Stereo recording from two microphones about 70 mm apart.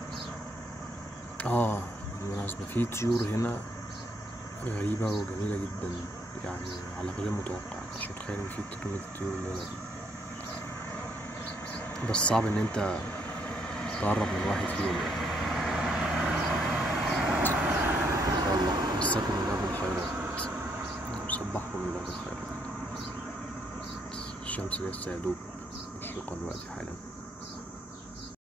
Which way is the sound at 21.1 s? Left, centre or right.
Left.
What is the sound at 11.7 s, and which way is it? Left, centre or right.
Vehicle, centre.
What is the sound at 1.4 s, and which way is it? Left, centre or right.
Speech, left.